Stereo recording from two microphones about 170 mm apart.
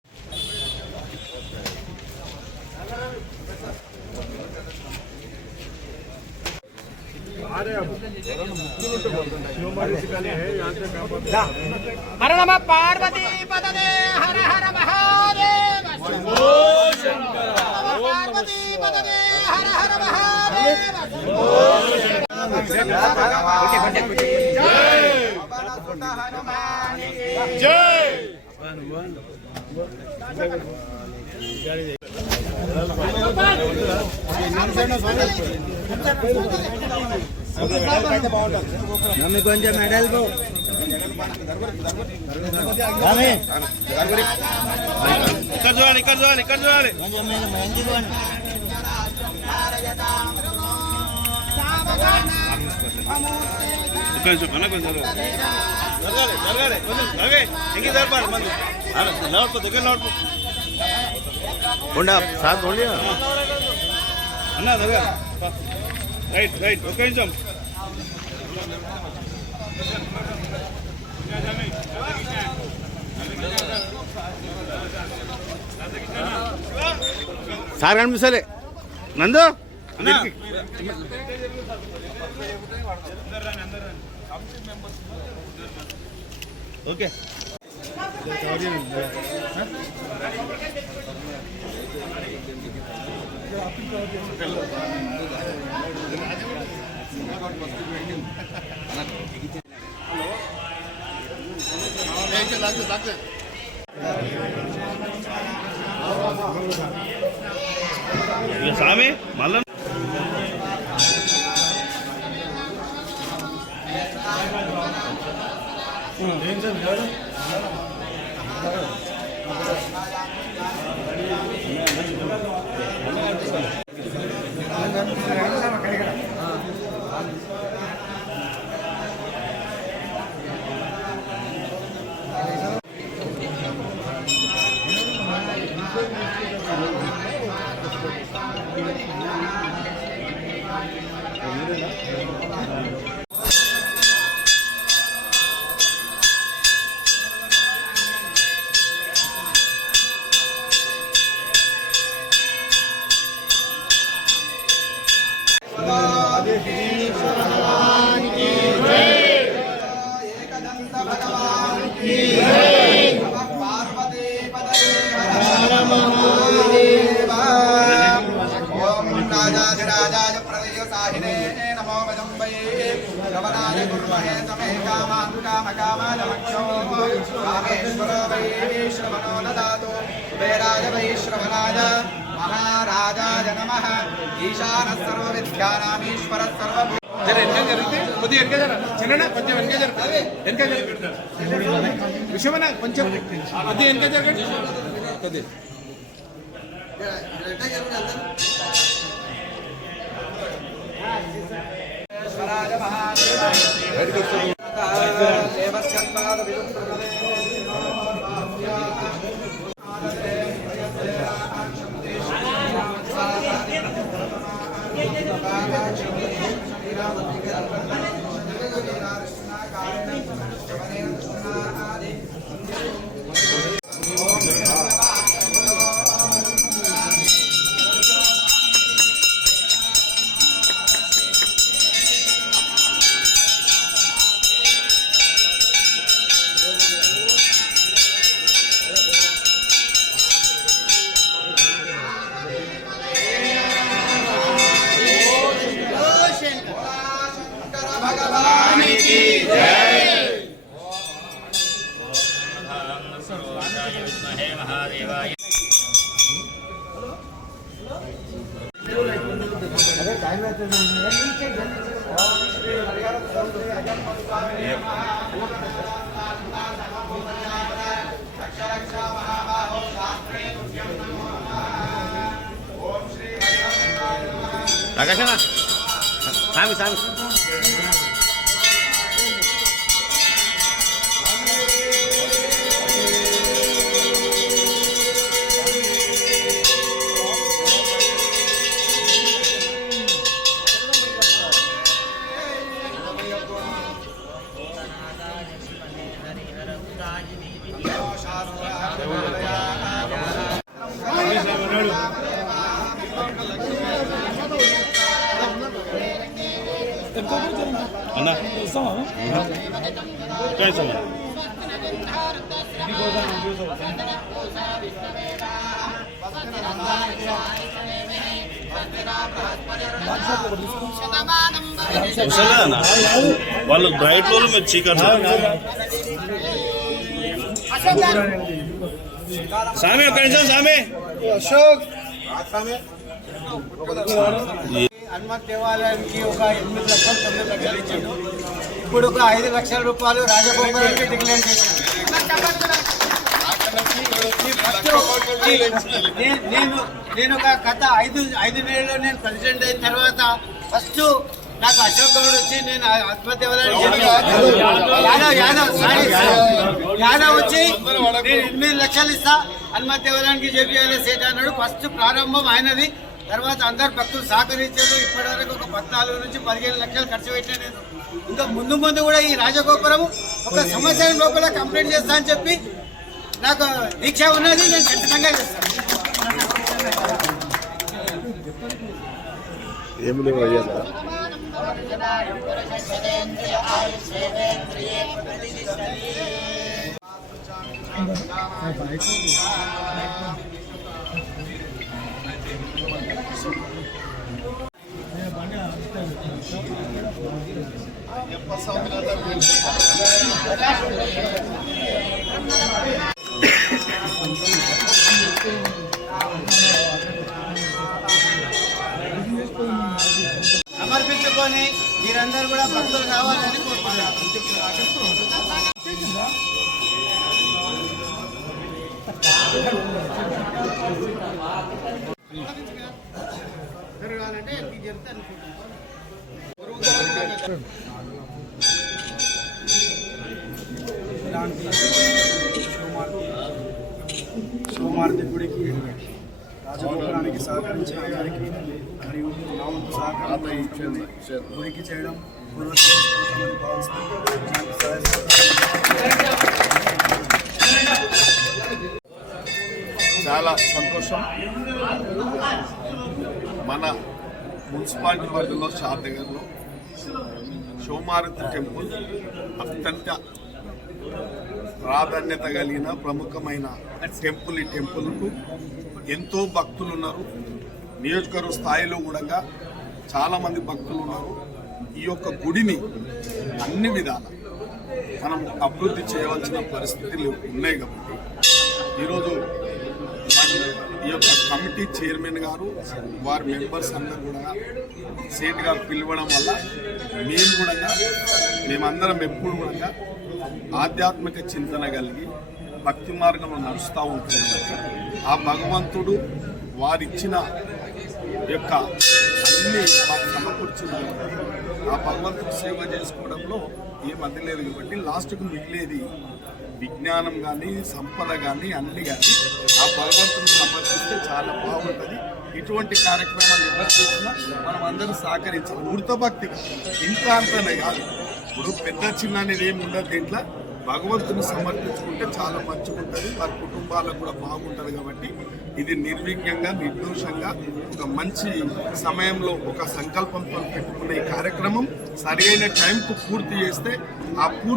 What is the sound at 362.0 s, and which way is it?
A man's voice, centre (ahead or behind).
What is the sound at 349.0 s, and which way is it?
A man's voice, 5° right (ahead or behind).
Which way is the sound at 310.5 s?
40° right (ahead or behind).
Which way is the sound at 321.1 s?
10° right (ahead or behind).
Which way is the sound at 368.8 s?
5° right (ahead or behind).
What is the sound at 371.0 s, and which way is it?
A man's voice, centre (ahead or behind).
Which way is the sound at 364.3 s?
5° right (ahead or behind).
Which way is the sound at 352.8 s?
Centre (ahead or behind).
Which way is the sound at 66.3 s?
65° right (ahead or behind).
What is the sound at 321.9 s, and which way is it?
A man's voice, 30° right (ahead or behind).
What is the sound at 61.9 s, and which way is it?
Speech, 15° left (ahead or behind).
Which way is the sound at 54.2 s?
75° right (ahead or behind).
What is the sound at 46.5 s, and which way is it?
Speech, 70° right (ahead or behind).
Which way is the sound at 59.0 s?
30° right (ahead or behind).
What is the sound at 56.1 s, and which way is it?
Speech, 25° right (ahead or behind).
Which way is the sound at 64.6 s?
45° right (ahead or behind).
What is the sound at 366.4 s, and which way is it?
Speech, 5° right (ahead or behind).